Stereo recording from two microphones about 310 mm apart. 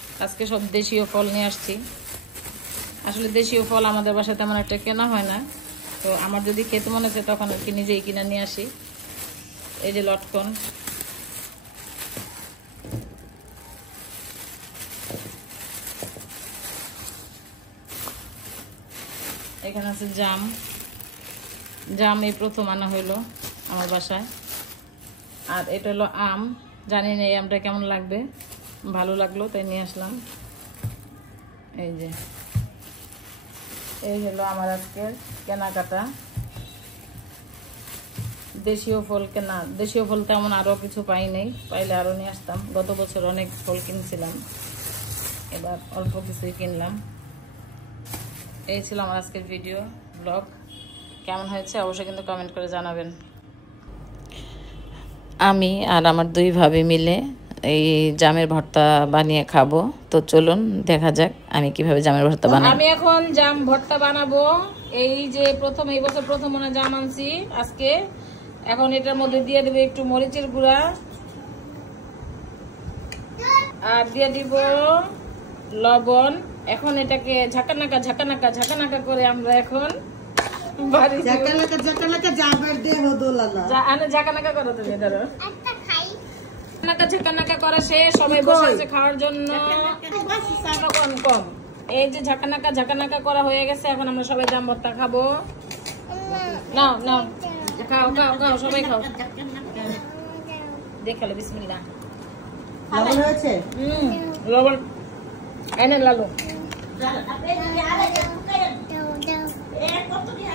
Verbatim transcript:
আজকে সব দেশীয় ফল নিয়ে আসছি। আসলে দেশীয় ফল আমাদের বাসায় তেমন একটা কেনা হয় না, তো আমার যদি খেতে মনে হয় তখন আর কি নিজেই কিনে নিয়ে আসি। এই যে লটকন, এখানে আছে জাম। জাম এই প্রথম আনা হইলো আমার বাসায়। আর এটা হলো আম, জানি না এই আমটা কেমন লাগবে, ভালো লাগলো তাই নিয়ে আসলাম। এই যে এই হলো আমার আজকের কেনাকাটা, দেশীয় ফল কেনা। দেশীয় ফল তেমন আরও কিছু পাই নাই, পাইলে আরও নিয়ে আসতাম। গত বছর অনেক ফল কিনছিলাম, এবার অল্প কিছুই কিনলাম। এই ছিল আমার আজকের ভিডিও ব্লগ। কেমন হয়েছে অবশ্যই কিন্তু কমেন্ট করে জানাবেন। আমি আর আমার দুই ভাবি মিলে এই জামের ভর্তা বানিয়ে খাবো, তো চলুন দেখা যাক আমি কিভাবে জামের ভর্তা বানাই। আমি এখন জাম ভর্তা বানাবো। এই যে প্রথম এই বছর প্রথম মনে জাম আনছি আজকে। এখন এটার মধ্যে দিয়ে দেবো একটু মরিচের গুঁড়া, আর দিয়ে দিব লবণ। এখন এটাকে ঝাঁকানাকা ঝাঁকানাকা ঝাঁকানাকা করে আমরা এখন বাড়ি ঝাঁকানাকা ঝাঁকানাকা জামের দেহ দোলালা যা আনে ঝাঁকানাকা করো তুমি। ধরো একটা খাই ঝাঁকানাকা ঝাঁকানাকা করা শেষ, সবাই বসে আছে খাওয়ার জন্য। কম কম এই যে ঝাঁকানাকা ঝাঁকানাকা করা হয়ে গেছে, এখন আমরা সবাই জাম ভর্তা খাবো। নাও নাও খাও খাও খাও সবাই খাও। দেখালে বিসমিল্লাহ। লবণ হয়েছে? হুম লবণ এনে লালু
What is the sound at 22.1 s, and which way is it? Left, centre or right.
A woman's voice, right.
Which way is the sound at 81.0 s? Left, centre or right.
Centre.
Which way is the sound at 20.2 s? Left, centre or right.
Right.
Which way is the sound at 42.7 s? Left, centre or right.
Right.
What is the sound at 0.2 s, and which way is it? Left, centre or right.
A woman's voice, centre.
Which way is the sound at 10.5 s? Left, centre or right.
Centre.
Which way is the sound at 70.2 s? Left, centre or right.
Centre.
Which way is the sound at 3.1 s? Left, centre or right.
Right.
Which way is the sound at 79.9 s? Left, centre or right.
Centre.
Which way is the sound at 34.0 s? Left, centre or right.
Right.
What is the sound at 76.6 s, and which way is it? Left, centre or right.
A woman's voice, centre.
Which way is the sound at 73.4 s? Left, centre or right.
Centre.